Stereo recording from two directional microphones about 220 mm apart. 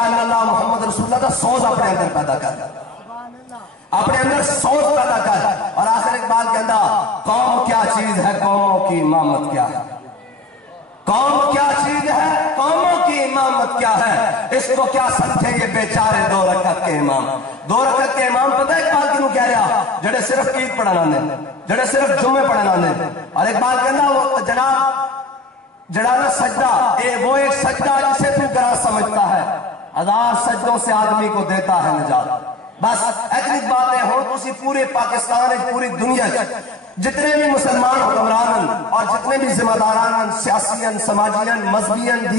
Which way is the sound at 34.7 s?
5° left (ahead or behind).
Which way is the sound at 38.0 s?
15° left (ahead or behind).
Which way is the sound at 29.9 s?
5° left (ahead or behind).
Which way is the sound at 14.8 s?
10° left (ahead or behind).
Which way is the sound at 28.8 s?
20° left (ahead or behind).